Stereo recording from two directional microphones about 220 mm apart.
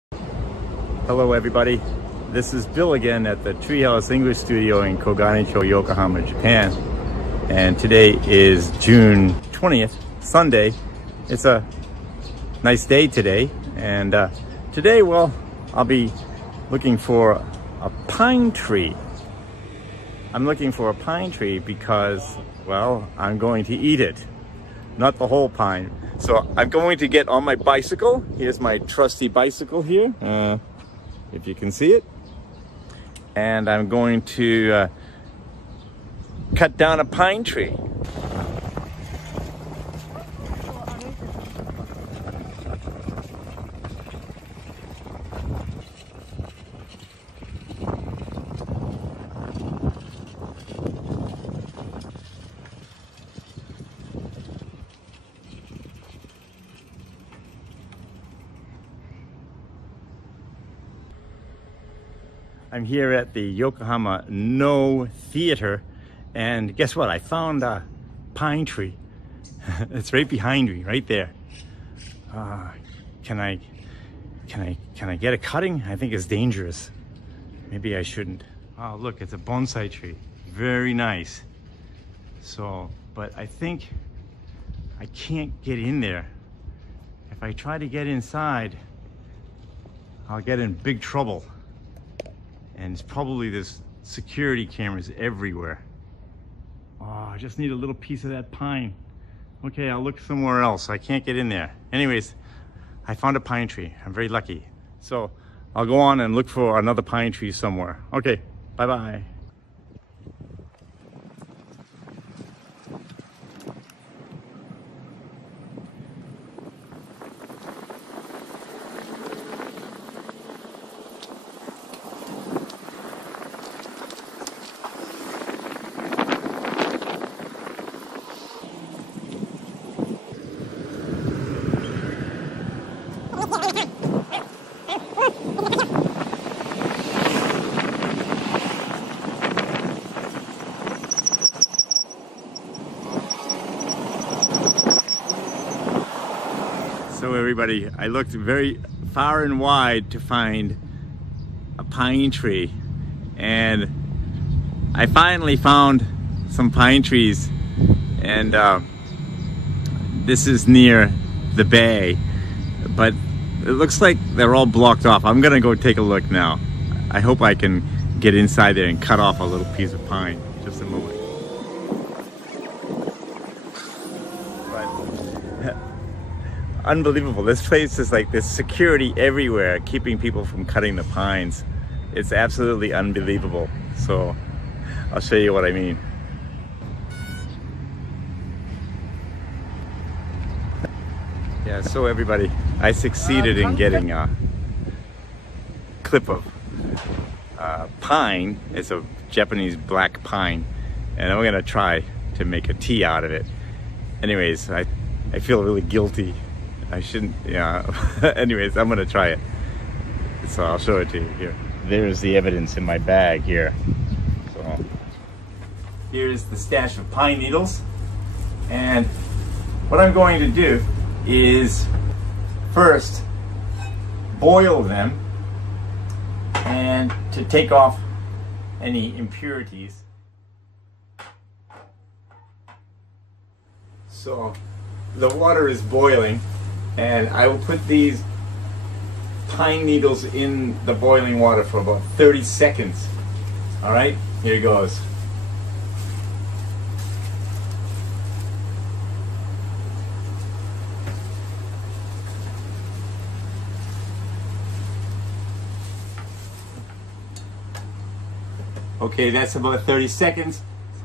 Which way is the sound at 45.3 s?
Centre (ahead or behind).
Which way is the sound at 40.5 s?
Centre (ahead or behind).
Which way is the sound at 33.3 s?
5° right (ahead or behind).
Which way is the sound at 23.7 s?
10° right (ahead or behind).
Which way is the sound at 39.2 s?
Centre (ahead or behind).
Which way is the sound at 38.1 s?
Centre (ahead or behind).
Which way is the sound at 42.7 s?
15° right (ahead or behind).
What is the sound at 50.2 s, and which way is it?
Vehicle, 15° right (ahead or behind).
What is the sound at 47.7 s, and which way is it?
Vehicle, 10° right (ahead or behind).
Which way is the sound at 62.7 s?
10° left (ahead or behind).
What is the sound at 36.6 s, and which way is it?
Speech, 5° right (ahead or behind).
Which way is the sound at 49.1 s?
15° right (ahead or behind).